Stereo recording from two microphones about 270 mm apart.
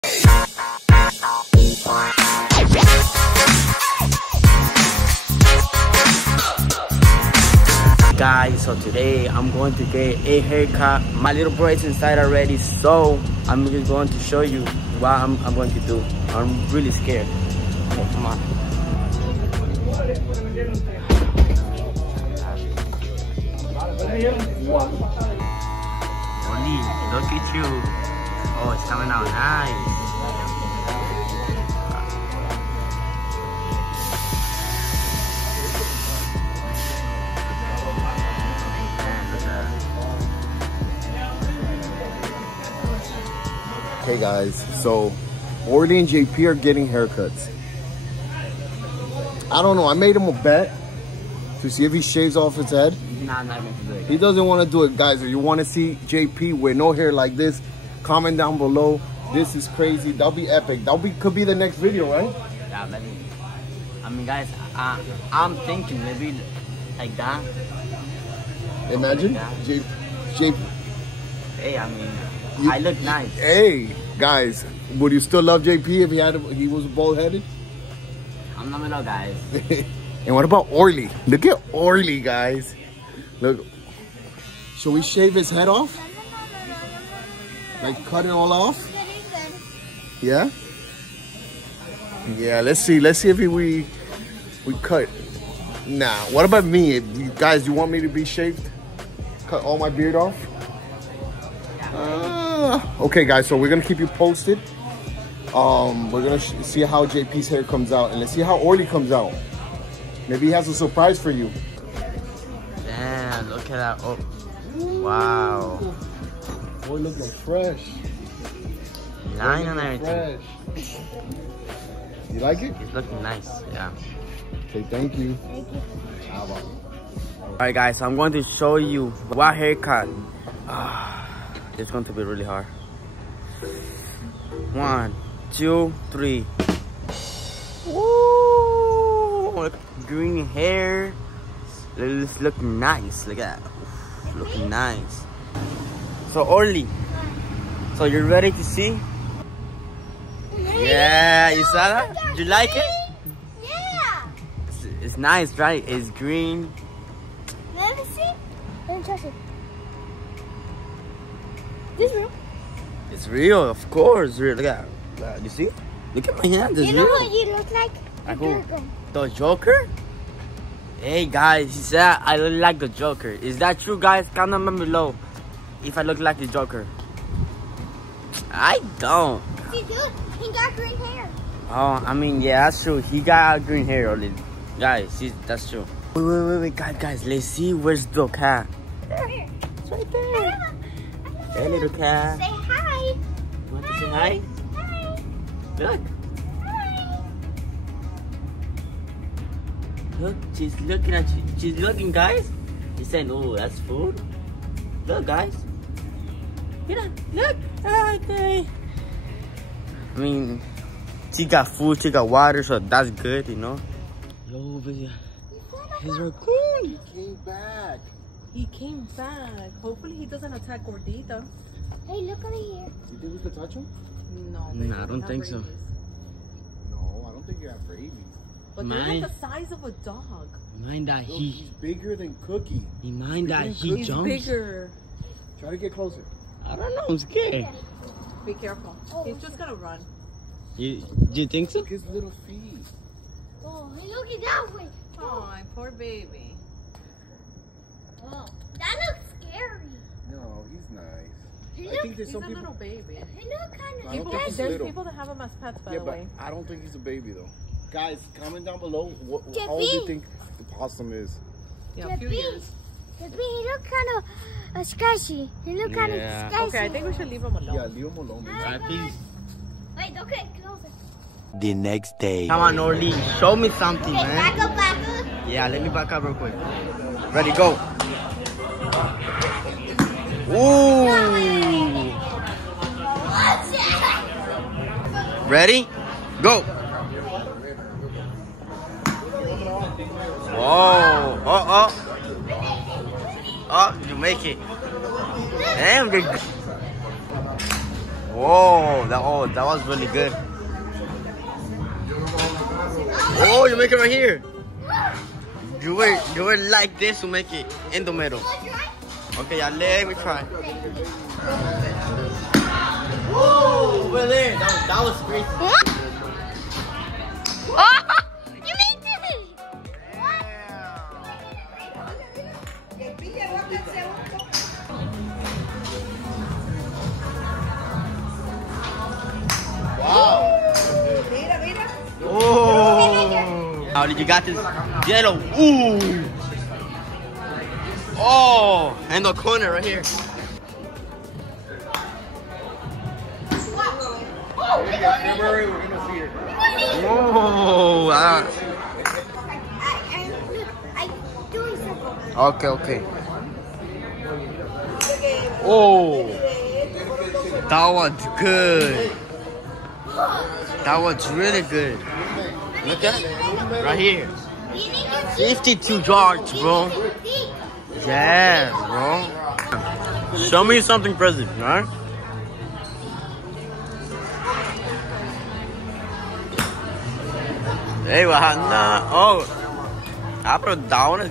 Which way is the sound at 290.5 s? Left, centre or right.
Centre.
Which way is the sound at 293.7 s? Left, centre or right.
Centre.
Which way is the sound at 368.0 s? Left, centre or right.
Centre.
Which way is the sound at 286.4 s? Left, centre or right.
Centre.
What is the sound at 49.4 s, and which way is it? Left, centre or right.
Speech, centre.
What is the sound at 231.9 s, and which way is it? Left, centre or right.
Speech, centre.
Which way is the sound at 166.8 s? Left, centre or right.
Left.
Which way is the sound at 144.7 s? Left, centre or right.
Centre.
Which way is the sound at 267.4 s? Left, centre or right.
Centre.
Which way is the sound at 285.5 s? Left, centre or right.
Centre.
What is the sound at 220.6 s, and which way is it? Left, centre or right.
A woman's voice, centre.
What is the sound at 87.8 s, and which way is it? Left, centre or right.
Speech, centre.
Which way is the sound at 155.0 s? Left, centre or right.
Centre.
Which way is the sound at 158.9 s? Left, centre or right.
Centre.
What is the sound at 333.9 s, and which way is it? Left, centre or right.
Speech, centre.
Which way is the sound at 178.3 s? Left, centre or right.
Centre.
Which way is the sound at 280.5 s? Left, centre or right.
Centre.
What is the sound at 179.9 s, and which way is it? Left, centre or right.
A child's voice, left.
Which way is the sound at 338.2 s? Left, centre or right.
Centre.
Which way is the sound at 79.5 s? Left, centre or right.
Left.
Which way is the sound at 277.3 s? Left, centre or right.
Centre.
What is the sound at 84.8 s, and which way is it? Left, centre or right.
Speech, centre.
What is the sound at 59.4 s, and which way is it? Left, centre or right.
Speech, left.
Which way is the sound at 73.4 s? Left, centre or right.
Centre.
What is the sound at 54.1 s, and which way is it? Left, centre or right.
Speech, centre.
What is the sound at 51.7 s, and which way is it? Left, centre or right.
Speech, centre.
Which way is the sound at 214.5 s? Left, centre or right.
Centre.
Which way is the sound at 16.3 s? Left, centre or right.
Centre.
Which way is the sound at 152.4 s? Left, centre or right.
Centre.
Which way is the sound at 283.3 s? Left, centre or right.
Centre.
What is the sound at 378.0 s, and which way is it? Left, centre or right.
A man's voice, centre.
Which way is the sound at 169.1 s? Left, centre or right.
Centre.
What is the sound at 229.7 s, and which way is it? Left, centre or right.
Speech, centre.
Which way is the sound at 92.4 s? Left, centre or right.
Centre.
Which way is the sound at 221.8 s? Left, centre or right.
Centre.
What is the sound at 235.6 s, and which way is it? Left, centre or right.
Speech, centre.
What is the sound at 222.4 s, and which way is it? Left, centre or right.
A child's voice, centre.